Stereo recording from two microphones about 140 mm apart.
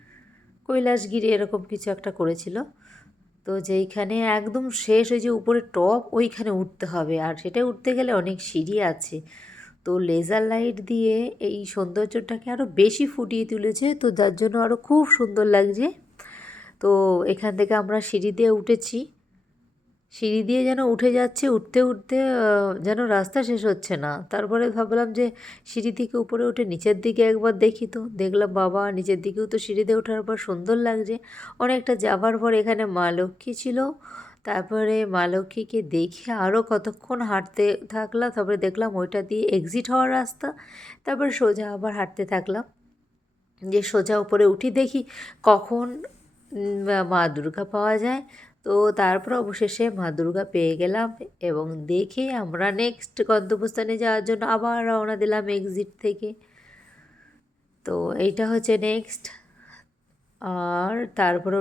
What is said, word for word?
কৈলাসগিরি এরকম কিছু একটা করেছিল। তো যেইখানে একদম শেষ ওই যে উপরে টপ ওইখানে উঠতে হবে, আর সেটা উঠতে গেলে অনেক সিঁড়ি আছে। তো লেজার লাইট দিয়ে এই সৌন্দর্যটাকে আরও বেশি ফুটিয়ে তুলেছে, তো যার জন্য আরও খুব সুন্দর লাগছে। তো এখান থেকে আমরা সিঁড়ি দিয়ে উঠেছি, সিঁড়ি দিয়ে যেন উঠে যাচ্ছে, উঠতে উঠতে যেন রাস্তা শেষ হচ্ছে না। তারপরে ভাবলাম যে সিঁড়ি থেকে উপরে উঠে নিচের দিকে একবার দেখি, তো দেখলাম বাবা নিচের দিকেও তো সিঁড়ি দিয়ে ওঠার পর সুন্দর লাগছে অনেকটা। যাবার পর এখানে মা লক্ষ্মী ছিল, তারপরে মা লক্ষ্মীকে দেখে আরও কতক্ষণ হাঁটতে থাকলাম। তারপরে দেখলাম ওইটা দিয়ে এক্সিট হওয়ার রাস্তা, তারপরে সোজা আবার হাঁটতে থাকলাম, যে সোজা উপরে উঠি দেখি কখন মা দুর্গা পাওয়া যায়। তো তারপর অবশেষে মা দুর্গা পেয়ে গেলাম, এবং দেখে আমরা নেক্সট গন্তব্যস্থানে যাওয়ার জন্য আবার রওনা দিলাম এক্সিট থেকে। তো এইটা হচ্ছে নেক্সট। আর তারপরে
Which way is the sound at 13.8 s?
40° left (ahead or behind).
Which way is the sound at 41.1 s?
5° left (ahead or behind).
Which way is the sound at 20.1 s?
Centre (ahead or behind).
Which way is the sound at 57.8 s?
5° left (ahead or behind).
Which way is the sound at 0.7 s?
10° left (ahead or behind).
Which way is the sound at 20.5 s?
Centre (ahead or behind).